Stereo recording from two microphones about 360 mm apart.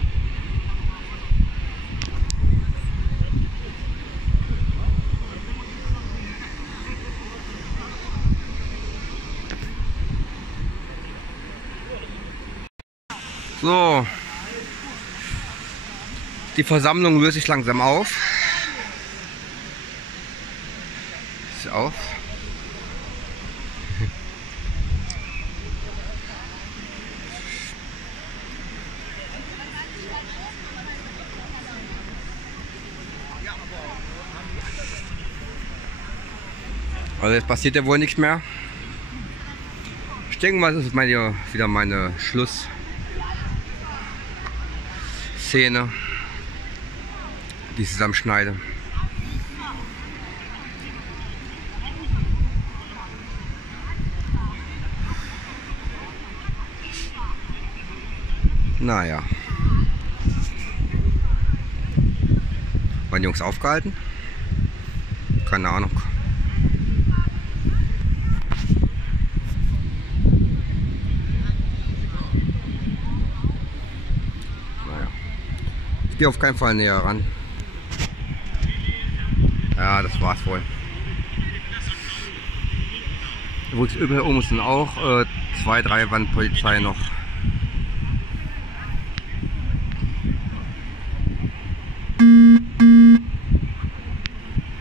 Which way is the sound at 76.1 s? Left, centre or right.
Centre.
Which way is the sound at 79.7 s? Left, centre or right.
Centre.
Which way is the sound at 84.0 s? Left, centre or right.
Centre.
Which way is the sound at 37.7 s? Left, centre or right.
Centre.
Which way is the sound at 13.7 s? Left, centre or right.
Centre.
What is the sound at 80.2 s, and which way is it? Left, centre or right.
Speech, centre.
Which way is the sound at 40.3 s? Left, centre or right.
Centre.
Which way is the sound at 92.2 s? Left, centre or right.
Right.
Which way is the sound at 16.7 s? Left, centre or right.
Centre.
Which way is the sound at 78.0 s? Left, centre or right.
Right.